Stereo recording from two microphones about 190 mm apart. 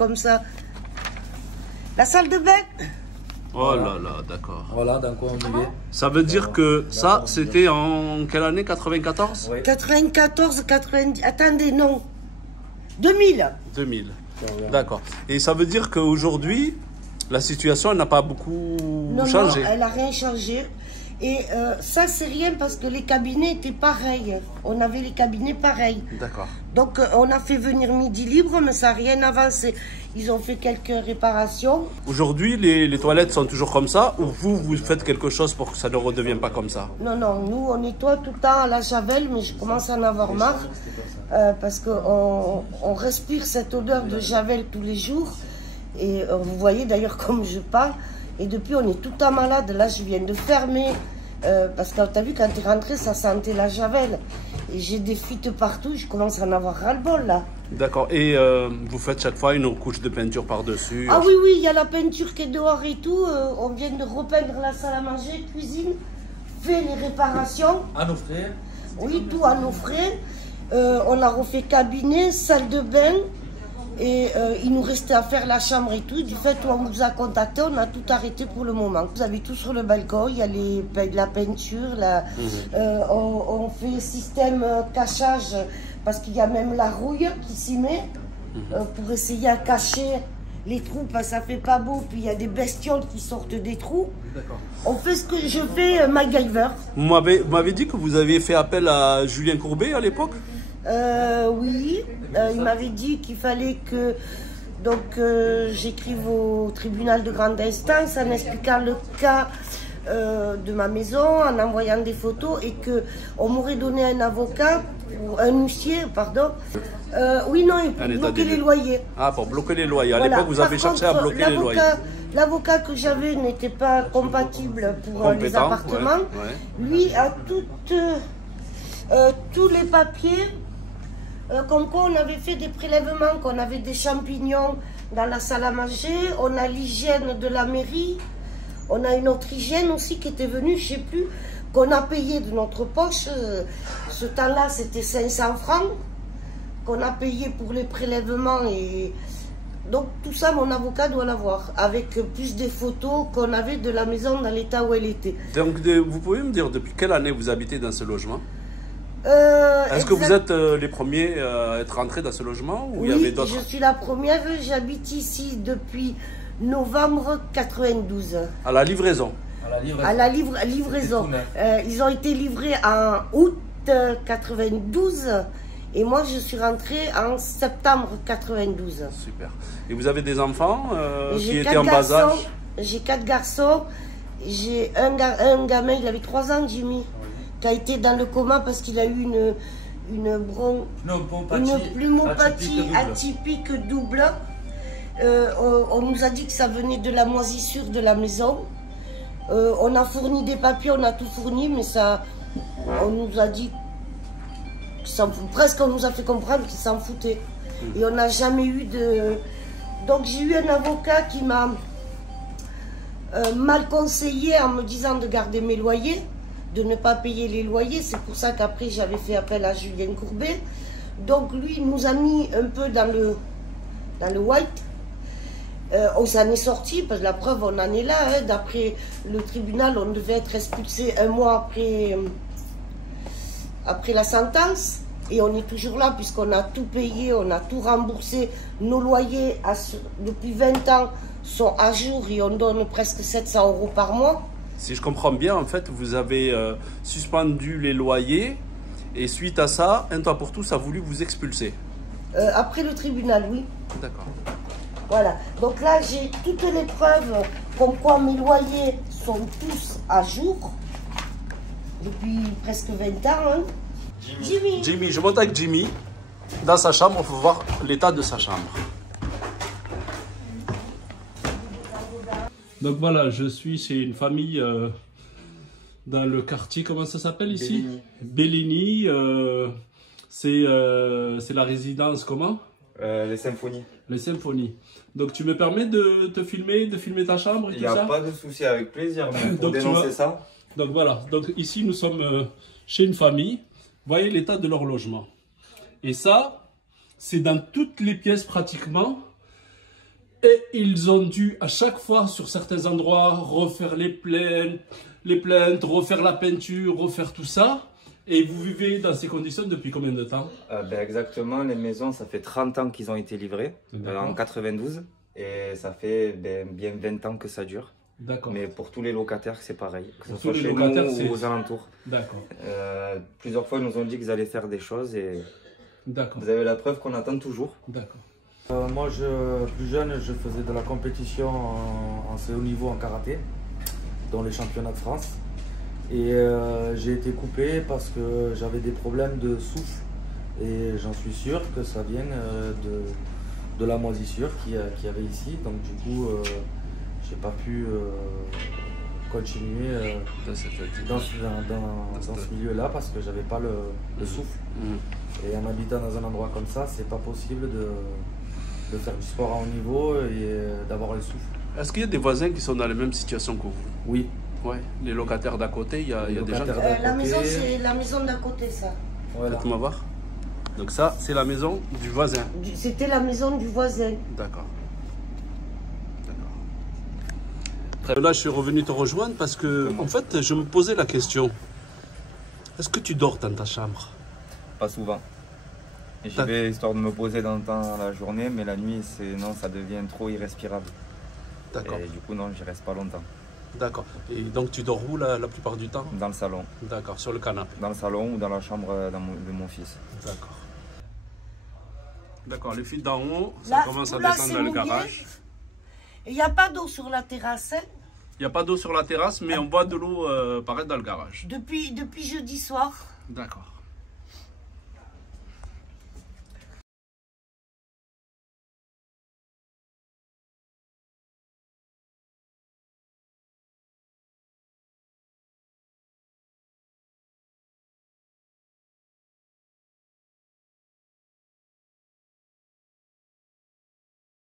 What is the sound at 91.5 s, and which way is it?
A woman's voice, centre (ahead or behind).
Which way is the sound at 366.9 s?
65° right (ahead or behind).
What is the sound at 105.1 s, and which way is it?
Speech, 15° right (ahead or behind).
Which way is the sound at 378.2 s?
25° right (ahead or behind).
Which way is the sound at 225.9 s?
20° right (ahead or behind).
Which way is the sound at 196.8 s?
40° right (ahead or behind).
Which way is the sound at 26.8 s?
65° right (ahead or behind).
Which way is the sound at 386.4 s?
5° right (ahead or behind).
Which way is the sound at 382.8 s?
30° right (ahead or behind).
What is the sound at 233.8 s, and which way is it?
Speech, 25° right (ahead or behind).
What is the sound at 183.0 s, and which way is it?
A woman's voice, 15° right (ahead or behind).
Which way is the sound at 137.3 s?
15° right (ahead or behind).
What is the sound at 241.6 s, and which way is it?
Speech, 25° right (ahead or behind).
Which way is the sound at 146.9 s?
20° right (ahead or behind).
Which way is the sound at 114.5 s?
15° right (ahead or behind).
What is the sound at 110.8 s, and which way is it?
Speech, 10° right (ahead or behind).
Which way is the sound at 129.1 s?
55° right (ahead or behind).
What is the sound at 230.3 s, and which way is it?
Speech, 20° right (ahead or behind).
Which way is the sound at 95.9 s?
5° right (ahead or behind).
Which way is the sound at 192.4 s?
65° right (ahead or behind).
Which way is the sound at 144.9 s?
15° right (ahead or behind).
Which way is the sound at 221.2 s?
20° right (ahead or behind).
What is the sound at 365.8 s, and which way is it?
Speech, 5° right (ahead or behind).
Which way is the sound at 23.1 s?
25° right (ahead or behind).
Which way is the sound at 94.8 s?
25° left (ahead or behind).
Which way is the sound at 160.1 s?
15° right (ahead or behind).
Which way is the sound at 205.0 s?
20° right (ahead or behind).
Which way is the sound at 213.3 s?
20° right (ahead or behind).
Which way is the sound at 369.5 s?
15° right (ahead or behind).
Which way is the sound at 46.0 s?
15° right (ahead or behind).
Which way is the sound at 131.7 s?
40° right (ahead or behind).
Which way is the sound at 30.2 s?
35° right (ahead or behind).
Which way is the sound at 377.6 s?
10° right (ahead or behind).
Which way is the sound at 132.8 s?
20° right (ahead or behind).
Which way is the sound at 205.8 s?
20° right (ahead or behind).